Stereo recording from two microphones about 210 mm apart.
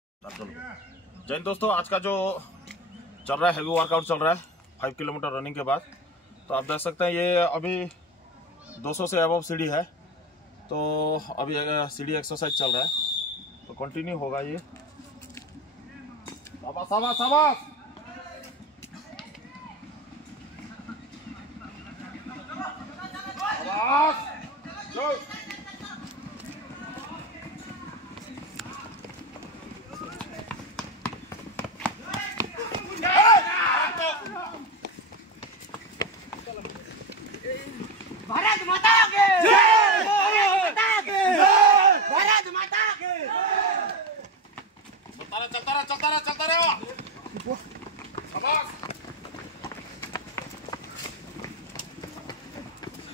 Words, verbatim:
जय हिंद दोस्तों, आज का जो चल रहा है हैवी वर्कआउट चल रहा है फाइव किलोमीटर रनिंग के बाद। तो आप देख सकते हैं ये अभी दो सौ से अबव सीढ़ी है, तो अभी सीढ़ी एक्सरसाइज चल रहा है, तो कंटिन्यू होगा ये। शाबाश शाबाश शाबाश। भारत माता के जय, भारत माता के जय, भारत माता के चलता रहा चलता रहा चलता रहा चलता रहा। शाबाश।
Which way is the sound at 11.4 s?
20° left (ahead or behind).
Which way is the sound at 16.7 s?
15° left (ahead or behind).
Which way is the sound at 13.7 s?
10° left (ahead or behind).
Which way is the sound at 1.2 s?
5° left (ahead or behind).